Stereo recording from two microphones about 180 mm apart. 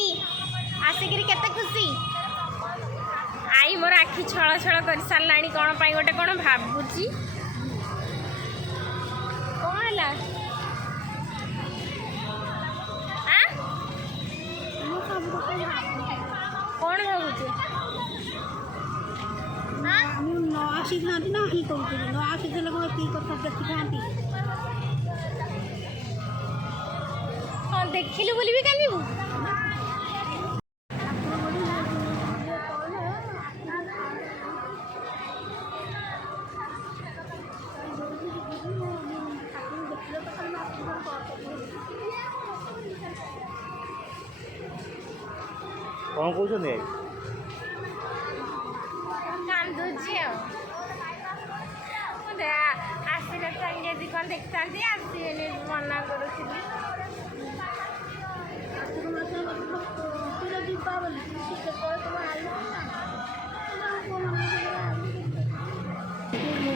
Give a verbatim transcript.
आसिक केते खुशी आई मोर आखि छल छल कर सारा कौन पाई गोटे कौन भावुची कौन है कौन भावुचे न आसी था ना ही कहते न आसी थे कथा देखी था हाँ देखिलु बोली भी कांदू कौन कहते कांदुची आसने इंग्रेजी कौन देखता आसने मना कर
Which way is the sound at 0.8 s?
20° right (ahead or behind).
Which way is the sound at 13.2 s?
15° right (ahead or behind).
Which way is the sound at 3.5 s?
15° right (ahead or behind).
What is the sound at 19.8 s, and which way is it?
Music, 10° right (ahead or behind).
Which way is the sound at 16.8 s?
10° right (ahead or behind).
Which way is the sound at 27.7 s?
10° right (ahead or behind).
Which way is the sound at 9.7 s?
10° right (ahead or behind).